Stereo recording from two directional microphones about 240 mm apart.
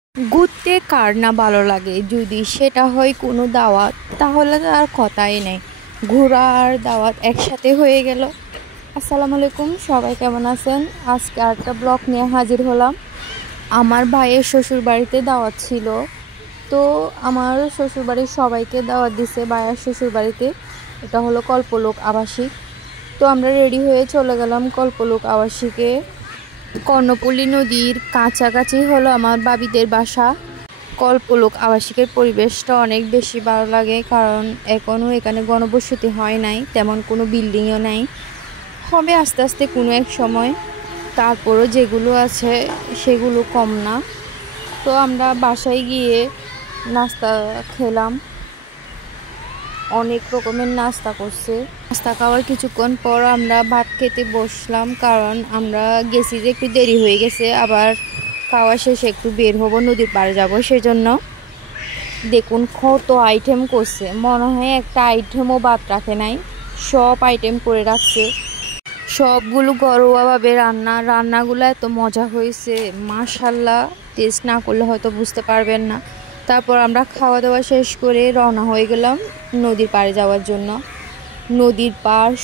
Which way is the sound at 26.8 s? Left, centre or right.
Right.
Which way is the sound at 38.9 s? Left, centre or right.
Right.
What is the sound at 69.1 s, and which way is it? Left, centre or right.
Speech, right.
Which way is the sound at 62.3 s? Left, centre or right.
Right.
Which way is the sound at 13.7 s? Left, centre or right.
Right.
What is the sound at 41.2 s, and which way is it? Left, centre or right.
Speech, right.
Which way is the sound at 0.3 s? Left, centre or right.
Right.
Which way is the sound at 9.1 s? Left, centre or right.
Right.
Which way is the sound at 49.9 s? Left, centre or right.
Centre.